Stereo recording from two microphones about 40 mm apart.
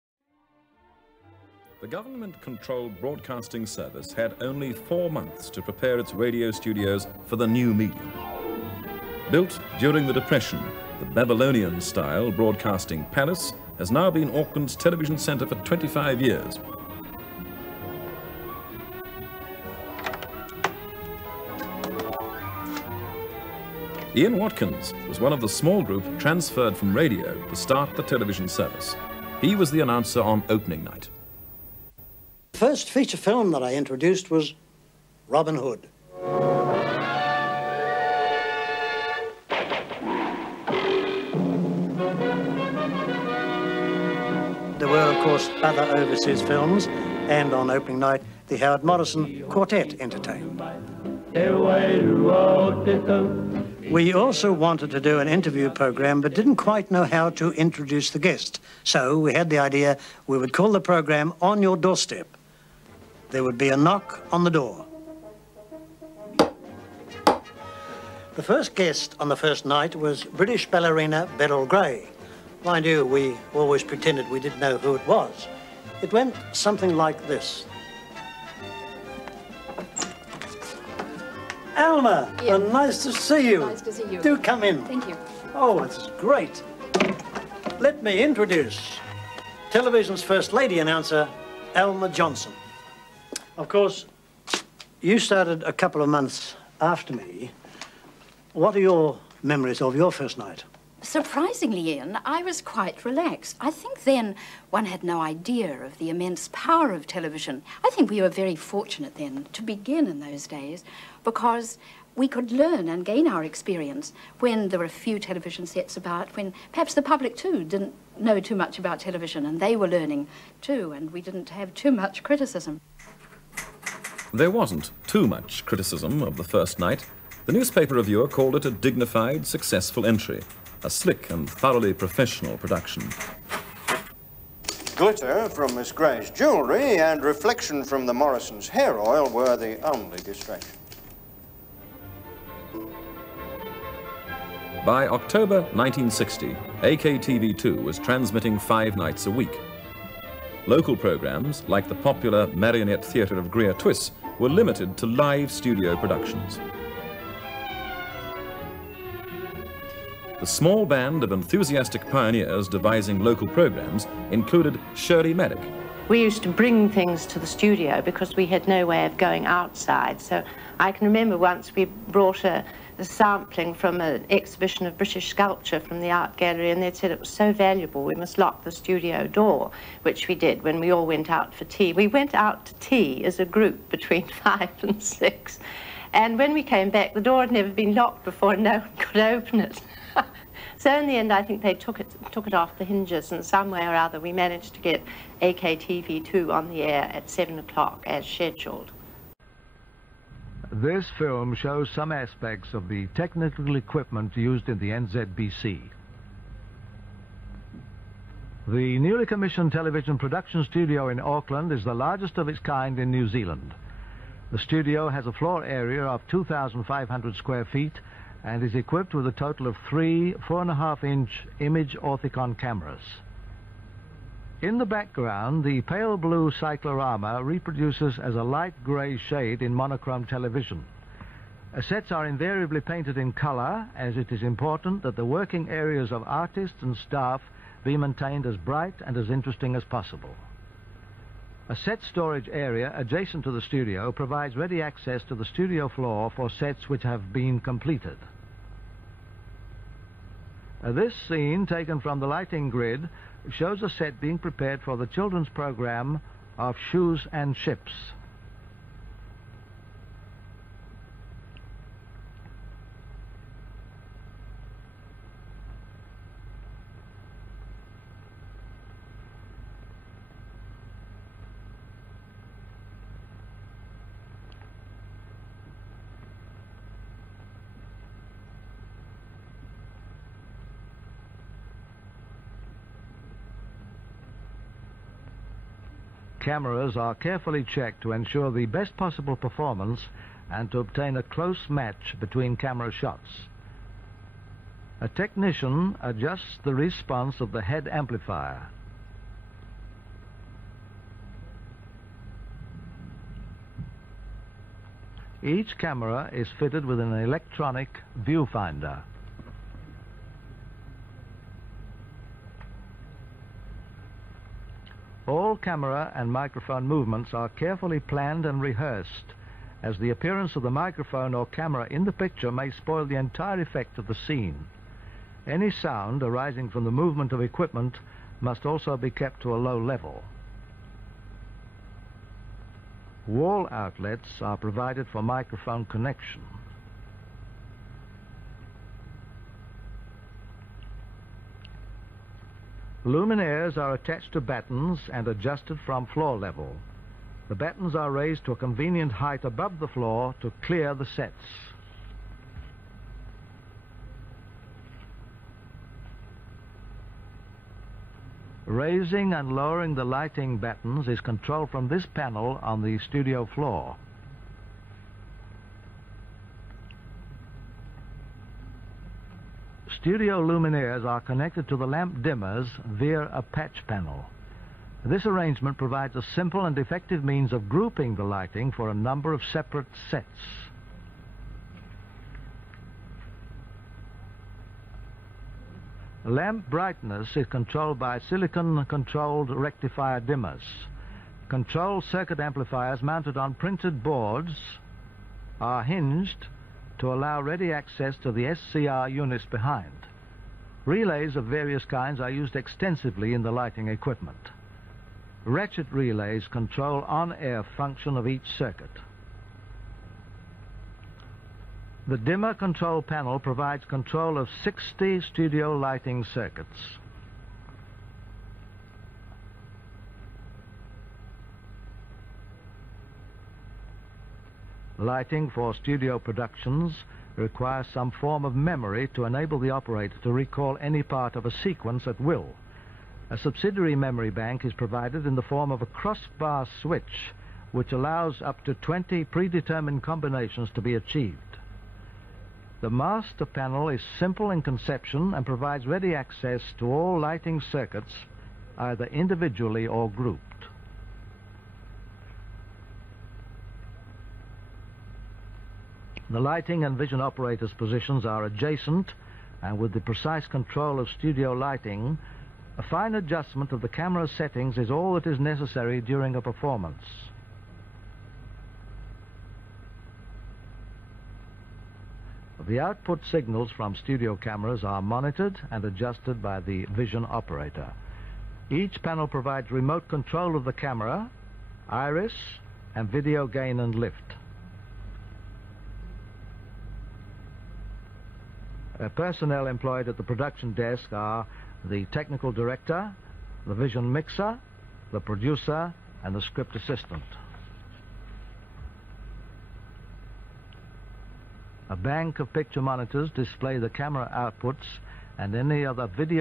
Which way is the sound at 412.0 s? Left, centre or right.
Left.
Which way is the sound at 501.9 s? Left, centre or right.
Left.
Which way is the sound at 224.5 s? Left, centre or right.
Left.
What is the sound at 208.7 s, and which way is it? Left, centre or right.
Speech, left.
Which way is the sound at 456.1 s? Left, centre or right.
Left.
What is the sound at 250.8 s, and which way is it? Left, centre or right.
A man's voice, left.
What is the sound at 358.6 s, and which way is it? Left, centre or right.
A man's voice, left.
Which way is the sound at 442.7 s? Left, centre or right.
Left.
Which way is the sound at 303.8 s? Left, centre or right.
Left.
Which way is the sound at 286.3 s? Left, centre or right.
Left.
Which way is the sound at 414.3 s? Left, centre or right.
Left.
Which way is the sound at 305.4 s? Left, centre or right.
Left.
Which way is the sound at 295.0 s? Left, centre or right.
Left.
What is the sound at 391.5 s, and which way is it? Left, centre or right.
A man's voice, left.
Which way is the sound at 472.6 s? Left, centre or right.
Left.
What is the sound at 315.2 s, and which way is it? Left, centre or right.
Speech, left.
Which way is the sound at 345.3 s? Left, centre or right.
Left.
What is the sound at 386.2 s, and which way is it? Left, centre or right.
Speech, left.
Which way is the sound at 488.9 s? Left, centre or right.
Left.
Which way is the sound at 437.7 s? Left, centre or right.
Left.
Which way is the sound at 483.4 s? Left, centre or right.
Left.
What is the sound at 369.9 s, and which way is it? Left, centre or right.
Speech, left.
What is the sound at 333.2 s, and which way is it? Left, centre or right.
A man's voice, left.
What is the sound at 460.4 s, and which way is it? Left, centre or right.
Speech, left.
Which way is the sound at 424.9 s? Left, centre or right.
Left.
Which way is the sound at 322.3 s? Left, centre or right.
Left.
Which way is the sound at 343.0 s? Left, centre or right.
Left.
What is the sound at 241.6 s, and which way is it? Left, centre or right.
A man's voice, left.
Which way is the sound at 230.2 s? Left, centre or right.
Left.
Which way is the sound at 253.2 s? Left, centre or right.
Left.